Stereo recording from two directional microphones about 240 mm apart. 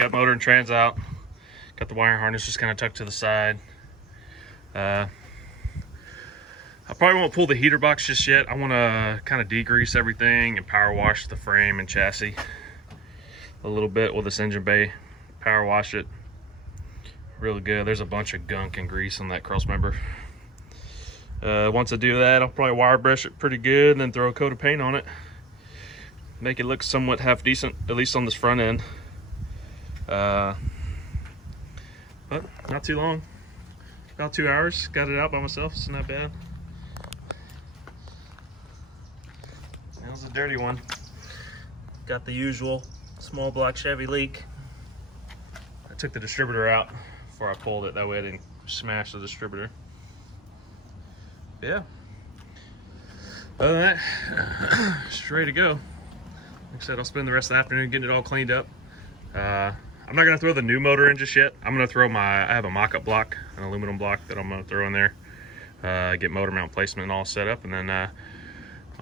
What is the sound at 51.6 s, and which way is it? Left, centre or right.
Speech, centre.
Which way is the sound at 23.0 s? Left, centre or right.
Right.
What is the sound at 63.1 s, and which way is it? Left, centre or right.
Speech, centre.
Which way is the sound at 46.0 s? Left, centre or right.
Centre.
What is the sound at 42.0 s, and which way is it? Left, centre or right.
Speech, centre.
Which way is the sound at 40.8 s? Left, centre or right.
Centre.